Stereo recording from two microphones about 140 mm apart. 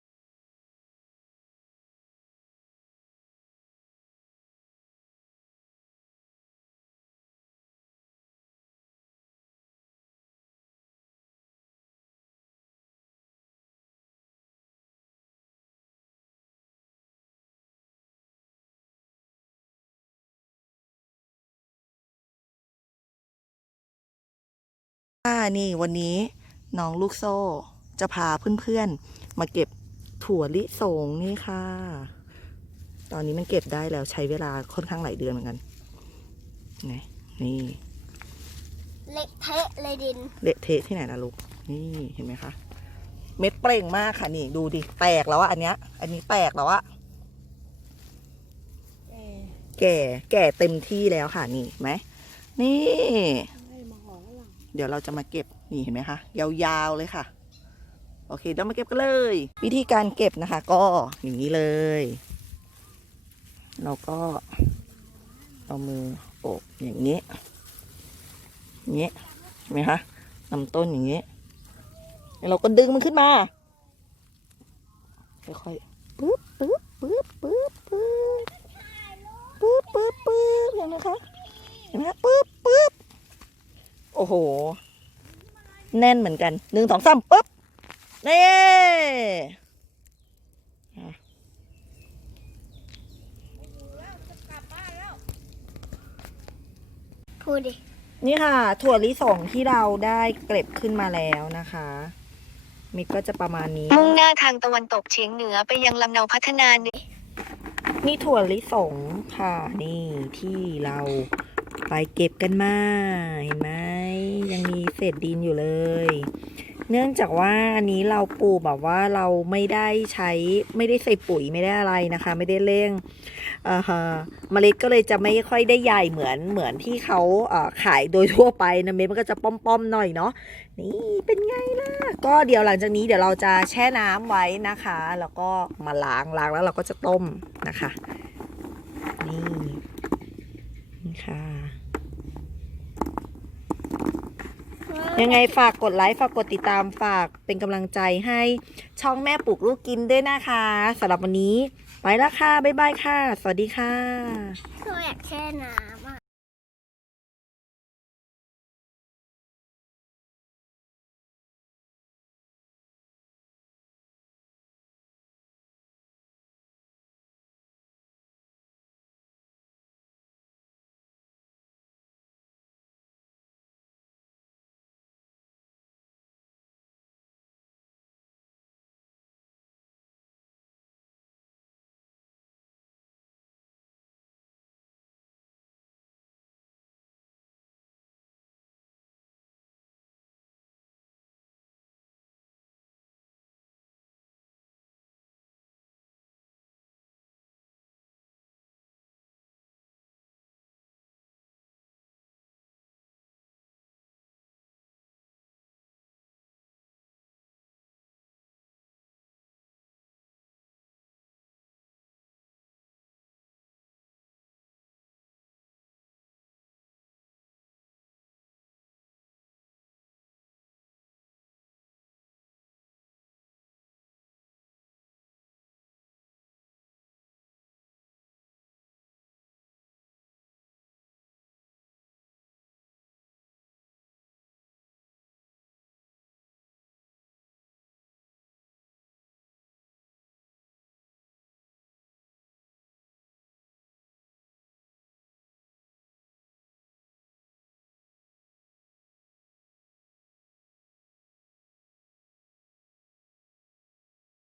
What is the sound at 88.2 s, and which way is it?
Speech, centre (ahead or behind).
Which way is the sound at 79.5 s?
25° left (ahead or behind).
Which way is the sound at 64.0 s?
15° right (ahead or behind).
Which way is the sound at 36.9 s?
15° left (ahead or behind).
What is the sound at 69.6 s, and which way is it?
Speech, 5° left (ahead or behind).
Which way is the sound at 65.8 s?
20° right (ahead or behind).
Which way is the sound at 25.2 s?
Centre (ahead or behind).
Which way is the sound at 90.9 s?
5° right (ahead or behind).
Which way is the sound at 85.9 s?
15° left (ahead or behind).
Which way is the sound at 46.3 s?
15° left (ahead or behind).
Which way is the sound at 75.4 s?
30° left (ahead or behind).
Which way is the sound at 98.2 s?
5° left (ahead or behind).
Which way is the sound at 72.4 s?
35° left (ahead or behind).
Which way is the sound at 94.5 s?
60° right (ahead or behind).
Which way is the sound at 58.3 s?
10° left (ahead or behind).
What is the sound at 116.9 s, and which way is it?
A woman's voice, 10° left (ahead or behind).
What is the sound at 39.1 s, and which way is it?
A child's voice, 10° right (ahead or behind).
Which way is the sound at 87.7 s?
5° right (ahead or behind).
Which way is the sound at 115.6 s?
10° left (ahead or behind).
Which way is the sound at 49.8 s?
15° left (ahead or behind).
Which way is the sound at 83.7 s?
15° left (ahead or behind).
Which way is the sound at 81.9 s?
25° left (ahead or behind).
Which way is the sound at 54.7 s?
10° left (ahead or behind).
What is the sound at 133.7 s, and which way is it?
A woman's voice, 5° right (ahead or behind).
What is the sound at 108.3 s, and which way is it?
Speech, 5° left (ahead or behind).